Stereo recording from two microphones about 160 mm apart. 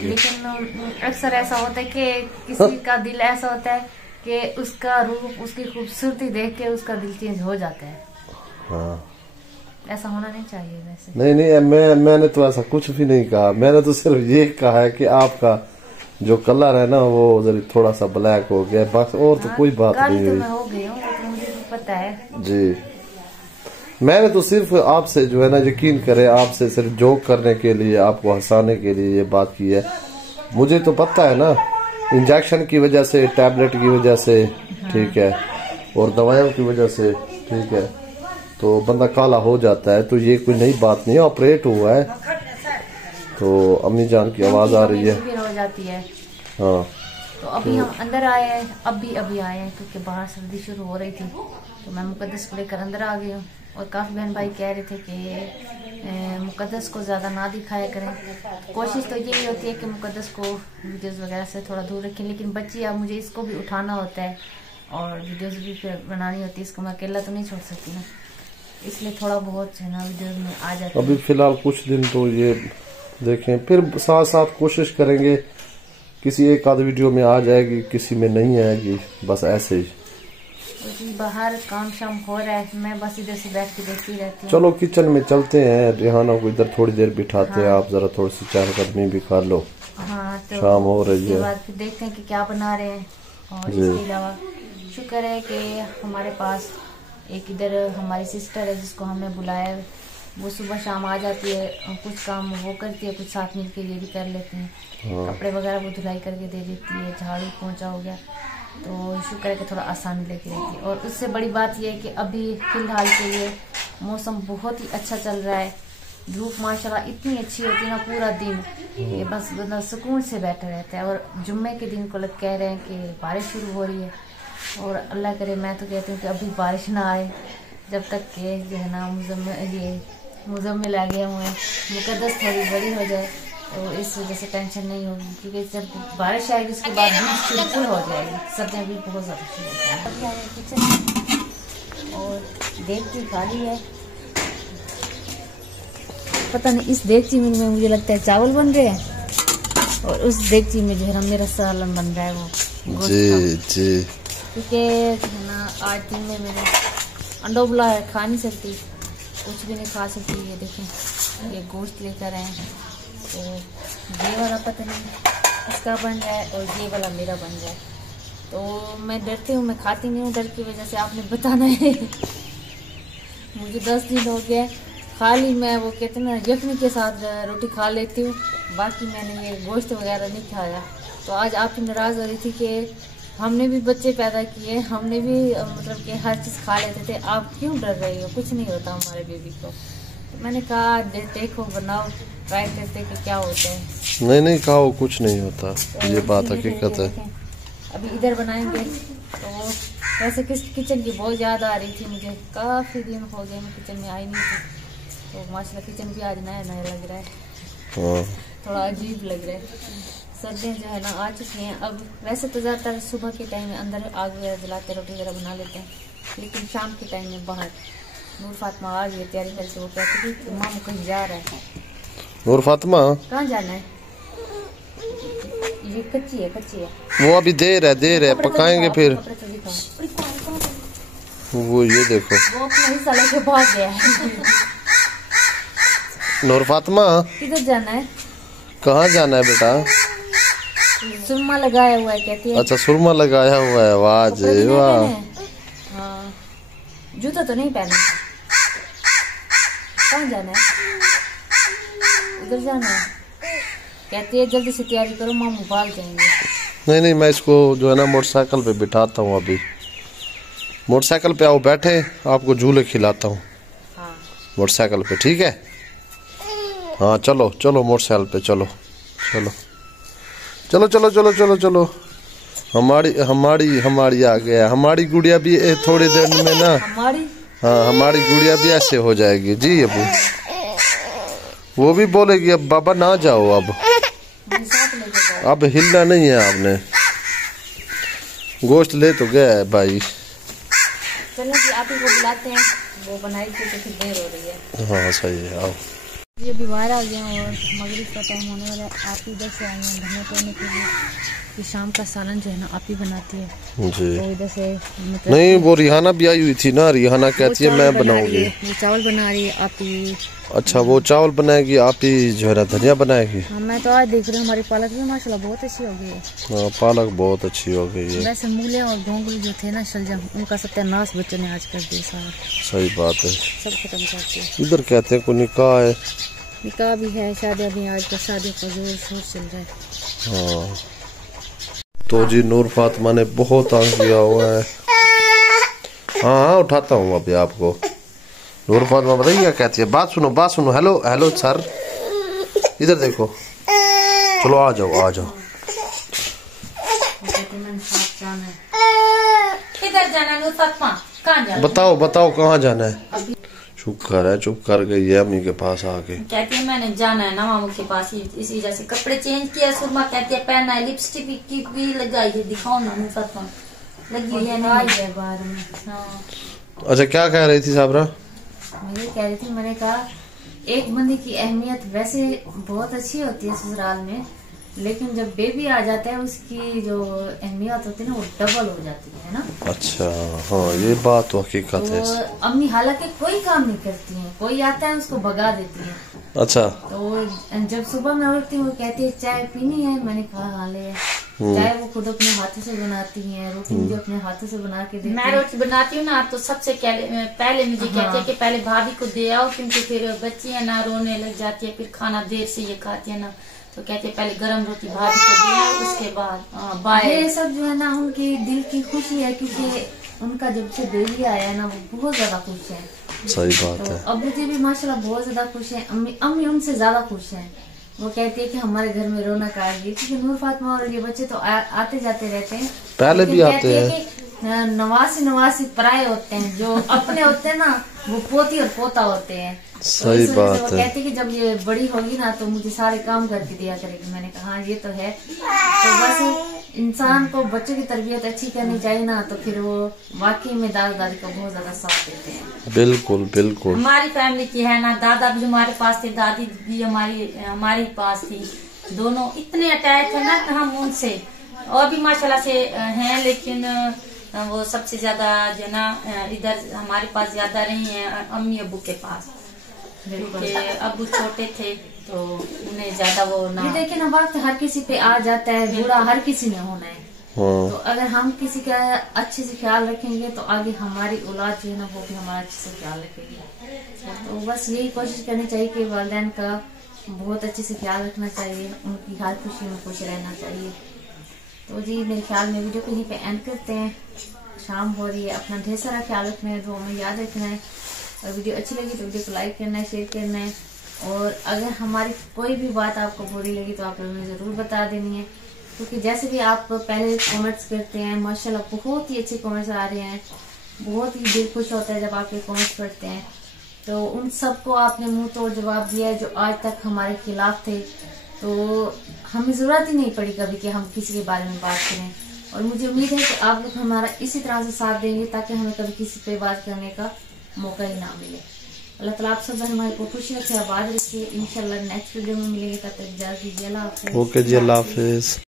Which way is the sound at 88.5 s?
Centre (ahead or behind).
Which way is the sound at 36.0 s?
25° right (ahead or behind).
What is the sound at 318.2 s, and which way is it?
Speech, 70° right (ahead or behind).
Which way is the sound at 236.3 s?
5° left (ahead or behind).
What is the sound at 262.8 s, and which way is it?
Speech, 5° left (ahead or behind).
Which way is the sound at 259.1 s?
10° left (ahead or behind).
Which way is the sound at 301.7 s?
60° right (ahead or behind).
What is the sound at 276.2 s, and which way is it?
Speech, 15° right (ahead or behind).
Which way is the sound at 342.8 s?
Centre (ahead or behind).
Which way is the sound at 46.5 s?
15° right (ahead or behind).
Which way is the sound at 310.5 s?
5° left (ahead or behind).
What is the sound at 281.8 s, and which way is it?
Speech, 5° left (ahead or behind).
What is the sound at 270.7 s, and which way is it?
Speech, centre (ahead or behind).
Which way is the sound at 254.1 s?
30° right (ahead or behind).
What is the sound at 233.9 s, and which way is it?
Crow, 90° right.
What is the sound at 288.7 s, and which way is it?
Speech, 5° left (ahead or behind).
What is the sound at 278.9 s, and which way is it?
Speech, centre (ahead or behind).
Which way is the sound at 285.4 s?
Centre (ahead or behind).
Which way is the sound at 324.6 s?
15° left (ahead or behind).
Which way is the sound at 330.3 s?
15° left (ahead or behind).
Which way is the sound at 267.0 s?
5° left (ahead or behind).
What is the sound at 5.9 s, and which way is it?
A woman's voice, centre (ahead or behind).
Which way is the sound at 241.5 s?
5° left (ahead or behind).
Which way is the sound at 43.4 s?
20° right (ahead or behind).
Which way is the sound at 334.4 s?
Centre (ahead or behind).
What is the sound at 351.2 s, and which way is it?
A woman's voice, 10° left (ahead or behind).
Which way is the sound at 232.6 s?
90° right.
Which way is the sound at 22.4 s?
20° right (ahead or behind).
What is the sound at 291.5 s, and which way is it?
Speech, 90° right.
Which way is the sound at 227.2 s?
Centre (ahead or behind).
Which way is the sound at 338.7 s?
Centre (ahead or behind).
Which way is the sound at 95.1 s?
Centre (ahead or behind).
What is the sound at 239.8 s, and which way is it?
Crow, 90° right.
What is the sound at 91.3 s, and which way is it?
Speech, centre (ahead or behind).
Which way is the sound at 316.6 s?
10° left (ahead or behind).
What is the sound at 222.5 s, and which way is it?
A man's voice, centre (ahead or behind).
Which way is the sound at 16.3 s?
15° right (ahead or behind).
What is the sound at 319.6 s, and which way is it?
Speech, 85° right.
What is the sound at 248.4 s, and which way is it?
Crow, 90° right.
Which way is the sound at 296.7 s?
40° right (ahead or behind).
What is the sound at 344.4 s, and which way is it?
A woman's voice, 5° left (ahead or behind).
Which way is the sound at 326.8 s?
65° right (ahead or behind).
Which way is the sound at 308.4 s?
55° right (ahead or behind).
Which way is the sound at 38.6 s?
25° right (ahead or behind).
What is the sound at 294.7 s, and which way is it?
Speech, 15° left (ahead or behind).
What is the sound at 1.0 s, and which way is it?
A woman's voice, centre (ahead or behind).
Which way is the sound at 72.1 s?
15° right (ahead or behind).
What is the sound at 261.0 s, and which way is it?
Speech, 5° left (ahead or behind).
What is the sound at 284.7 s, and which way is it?
Crow, 90° right.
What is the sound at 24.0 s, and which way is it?
Speech, 15° right (ahead or behind).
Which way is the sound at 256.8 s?
5° left (ahead or behind).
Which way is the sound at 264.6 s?
Centre (ahead or behind).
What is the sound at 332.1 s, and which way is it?
Speech, centre (ahead or behind).